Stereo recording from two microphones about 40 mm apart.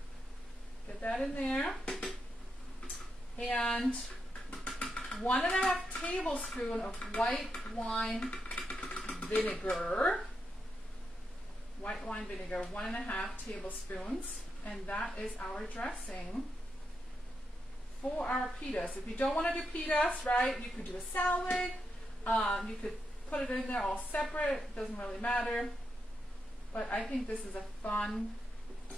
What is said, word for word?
Get that in there. And one and a half tablespoon of white wine vinegar. White wine vinegar, one and a half tablespoons. And that is our dressing for our pitas. If you don't want to do pitas, right, you could do a salad. Um, you could put it in there all separate. It doesn't really matter. But I think this is a fun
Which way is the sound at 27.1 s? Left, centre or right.
Left.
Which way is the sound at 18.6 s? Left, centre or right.
Left.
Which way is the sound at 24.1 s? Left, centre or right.
Left.